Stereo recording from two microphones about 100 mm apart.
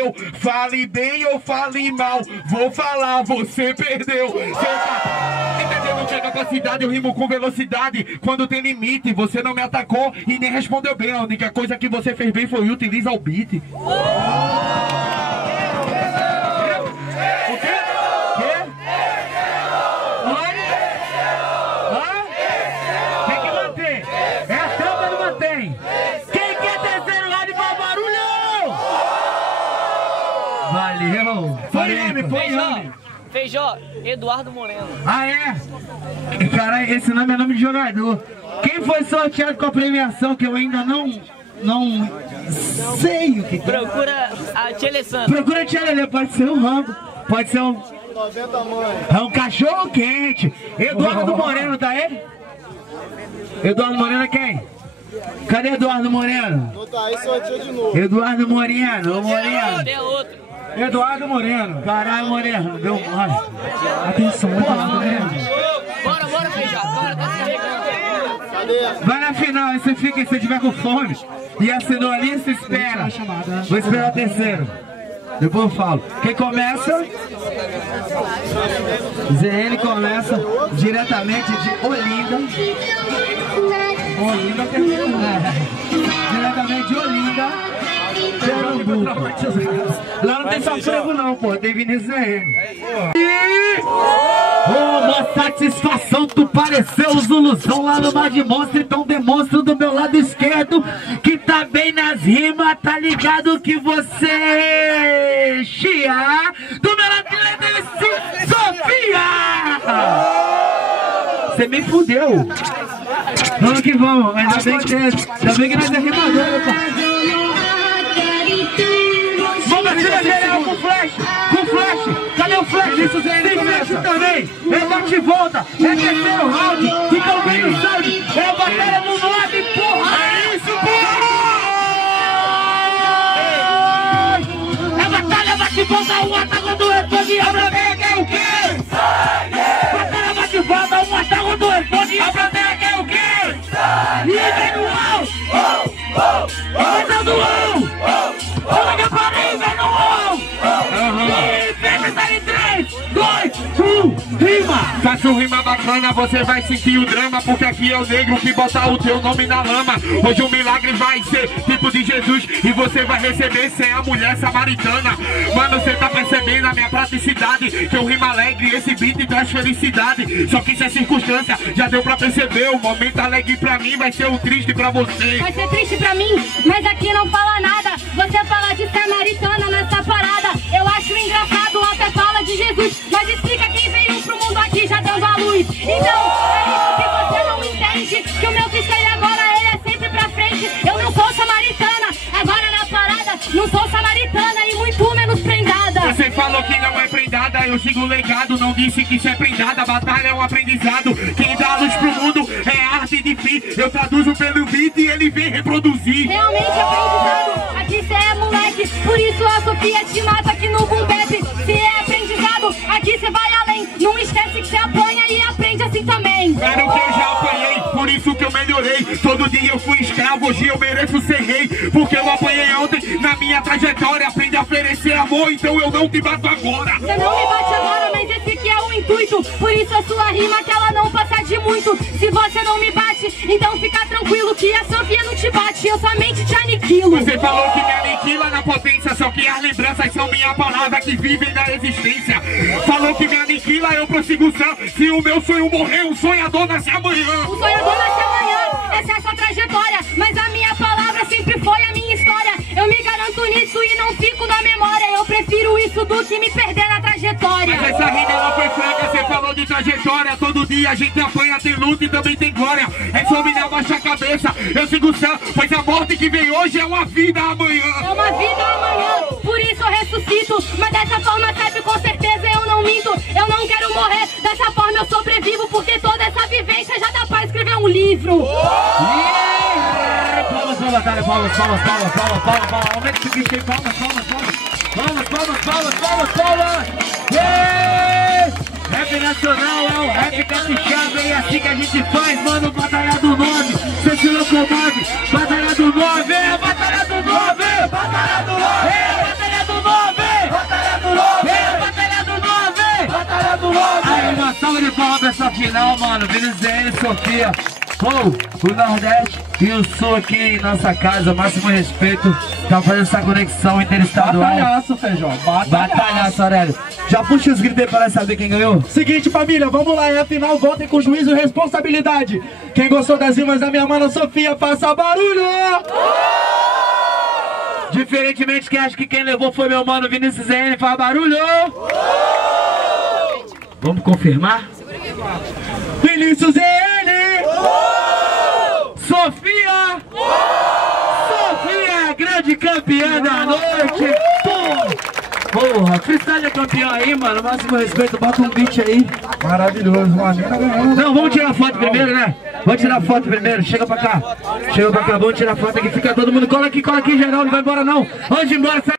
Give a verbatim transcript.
Fale bem ou fale mal, vou falar, você perdeu. Você tá entendendo que é capacidade, eu rimo com velocidade. Quando tem limite, você não me atacou e nem respondeu bem. A única coisa que você fez bem foi utilizar o beat. O quê? Quê? Olha! Hã? Tem que manter. É a tampa do mantém. Quem quer terceiro lado faz barulho? Valeu! Foi homem, foi homem! Feijó, Eduardo Moreno. Ah, é? Cara, esse nome é nome de jogador. Quem foi sorteado com a premiação que eu ainda não... Não sei o que tem. Procura a Tia Alessandra. Procura a Tia Alessandra, pode ser um Rambo. Pode ser um... É um cachorro quente. Eduardo Moreno, tá aí? Eduardo Moreno é quem? Cadê Eduardo Moreno? Não tá aí, sorteou de novo. Eduardo Moreno, o Moreno. É outro. Eduardo Moreno. Caralho, Moreno. Deu mole. Atenção, Eduardo Moreno. Bora, bora, Feijó. Bora, tá se ligando. Vai na final, e você fica, se tiver com fome e assinou ali, você espera. Vou esperar o terceiro. Depois eu falo. Quem começa? Z N começa diretamente de Olinda. Olinda, é. Diretamente de Olinda. Lá não tem só frevo não, pô, tem Vinícius R. E... Oh, uma satisfação, tu pareceu o Zuluzão lá no Mar de Monstro, então demonstra do meu lado esquerdo que tá bem nas rimas, tá ligado que você chia. Do meu lado direito ele se Sofia. Você me fudeu. Vamos que vamos, ainda bem que, ainda bem que nós é rimador, pô. Vamos acelerar com flash, com flash. Cadê o flash? Isso tem flash também. É bate e volta. É terceiro round. Fica ouvindo o sound. É a batalha do Norte, porra. É isso, porra. É a batalha bate e volta. Um ataca do responde. Abra bem, que é o quê? Batalha bate e volta. Um ataca do responde. Abra bem, que é o quê? E vem no alto. Vem no alto. Olha que eu parei, vem no on! E vem em três, dois, um, rima! Faço rima bacana, você vai sentir o drama, porque aqui é o negro que bota o teu nome na lama. Hoje o milagre vai ser tipo de Jesus e você vai receber sem a mulher samaritana. Mano, você tá percebendo a minha praticidade, que eu rima alegre, esse beat traz felicidade. Só que isso é circunstância, já deu pra perceber. O momento alegre pra mim vai ser o triste pra você. Vai ser triste pra mim, mas aqui não fala nada. Você fala de samaritana nessa parada. Eu acho engraçado, até fala de Jesus, mas explica quem veio pro mundo aqui já dando a luz. Então, é isso que você não entende, que o meu freestyle agora ele é sempre pra frente. Eu não sou samaritana, agora na parada Não sou samaritana e muito menos prendada. Você falou que não é prendada, eu sigo o legado. Não disse que isso é prendada, a batalha é um aprendizado. Quem dá a luz pro mundo é a arte de fim. Eu traduzo pelo beat e ele vem reproduzir. Realmente aprendizado, aqui cê é moleque. Por isso a Sofia te mata aqui no boom bap. Se é aprendizado, aqui cê vai além. Não esquece que cê apanha e aprende assim também. Claro que eu já apanhei, por isso que eu melhorei. Todo dia eu fui escravo, hoje eu mereço ser rei. Porque eu apanhei ontem na minha trajetória. Aprende a oferecer amor, então eu não te bato agora. Você não me bate agora, mas esse aqui é o intuito. Por isso a sua rima que ela não passa de muito. Se você não me bate, então fica tranquilo que a Sofia não te bate, eu somente te aniquilo. Você falou que me aniquila na potência, só que as lembranças são minha palavra que vivem na existência. Falou que me aniquila, eu prossigo só. Se o meu sonho morrer, o sonhador nasce amanhã. O sonhador nasce amanhã, essa é a sua trajetória. Mas a minha palavra sempre foi a minha história. Eu me garanto nisso e não fico na memória. Eu prefiro isso do que me perder na trajetória. Mas essa rima ela foi franca, você falou de trajetória. Todo dia a gente apanha, tem luta e também tem glória. É sobre não baixar a cabeça, eu sigo sã. Pois a morte que vem hoje é uma vida amanhã. É uma vida amanhã, por isso eu ressuscito. Mas dessa forma sabe, com certeza eu não minto. Eu não quero morrer, dessa forma eu sobrevivo. Porque toda essa vivência já dá pra escrever um livro. Yeah! Palmas pra batalha, palmas, palmas, palmas, palmas, palmas, palmas. Aumenta esse bicho aí, palmas, palmas, palmas. Palmas, palmas, palmas, palmas, palmas. Yeah! Rap nacional é o rap caprichado, é assim que a gente faz, mano. Batalha do nove, cê se locomove. Batalha do nove, é batalha do nove, batalha do nove, é batalha do nove, batalha do nove, é batalha do nove, batalha do nove. Aí, uma salva de palmas pra essa final, mano. Vinizene e Sofia. Oh, o Nordeste e o Sul aqui em nossa casa, máximo respeito. Tá fazendo essa conexão interestadual. Batalhaço, Feijão, batalhaço. Batalhaço, Aurélio. Já puxa os gritos aí pra nós saber quem ganhou. Seguinte, família, vamos lá, é a final, votem com juízo e responsabilidade. Quem gostou das rimas da minha mana Sofia, faça barulho! Diferentemente, quem acha que quem levou foi meu mano Vinícius N, faz barulho! Vamos confirmar? Vinícius N! Sofia! Sofia, grande campeã da noite! Porra, freestyle é campeão aí, mano. Máximo respeito, bota um beat aí. Maravilhoso, mano. Não, vamos tirar foto primeiro, né? Vamos tirar foto primeiro, chega pra cá. Chega pra cá, vamos tirar foto aqui, fica todo mundo. Cola aqui, cola aqui, geral, não vai embora não. Antes de ir embora, sai.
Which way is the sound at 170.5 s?
20° right (ahead or behind).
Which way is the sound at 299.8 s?
15° right (ahead or behind).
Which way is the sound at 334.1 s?
15° right (ahead or behind).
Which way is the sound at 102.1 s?
15° right (ahead or behind).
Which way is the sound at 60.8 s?
15° right (ahead or behind).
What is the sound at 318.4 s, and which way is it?
A man's voice, 30° right (ahead or behind).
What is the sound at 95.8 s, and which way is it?
A man's voice, 15° right (ahead or behind).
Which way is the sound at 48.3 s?
65° left (ahead or behind).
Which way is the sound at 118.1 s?
15° right (ahead or behind).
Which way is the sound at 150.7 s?
15° right (ahead or behind).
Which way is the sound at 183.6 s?
15° right (ahead or behind).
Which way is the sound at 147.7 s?
10° right (ahead or behind).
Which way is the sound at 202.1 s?
15° right (ahead or behind).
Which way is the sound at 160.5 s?
25° right (ahead or behind).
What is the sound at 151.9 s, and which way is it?
Music, 25° right (ahead or behind).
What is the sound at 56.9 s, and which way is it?
A man's voice, 65° left (ahead or behind).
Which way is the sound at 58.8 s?
5° right (ahead or behind).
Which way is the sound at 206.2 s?
15° right (ahead or behind).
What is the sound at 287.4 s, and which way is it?
Music, 15° right (ahead or behind).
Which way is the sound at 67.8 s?
10° left (ahead or behind).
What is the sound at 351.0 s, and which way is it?
A man's voice, 20° right (ahead or behind).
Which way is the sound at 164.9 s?
20° right (ahead or behind).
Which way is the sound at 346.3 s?
20° right (ahead or behind).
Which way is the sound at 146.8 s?
20° right (ahead or behind).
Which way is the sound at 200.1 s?
15° right (ahead or behind).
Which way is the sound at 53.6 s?
15° right (ahead or behind).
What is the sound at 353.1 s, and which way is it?
A man's voice, 20° right (ahead or behind).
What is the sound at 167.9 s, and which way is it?
Speech, 15° right (ahead or behind).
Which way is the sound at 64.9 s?
45° right (ahead or behind).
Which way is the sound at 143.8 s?
15° right (ahead or behind).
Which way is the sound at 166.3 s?
25° right (ahead or behind).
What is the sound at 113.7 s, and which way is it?
A man's voice, 20° right (ahead or behind).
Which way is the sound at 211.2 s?
5° right (ahead or behind).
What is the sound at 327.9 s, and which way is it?
Speech, 15° right (ahead or behind).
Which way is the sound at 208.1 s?
10° right (ahead or behind).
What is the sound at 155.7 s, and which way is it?
Speech, 10° right (ahead or behind).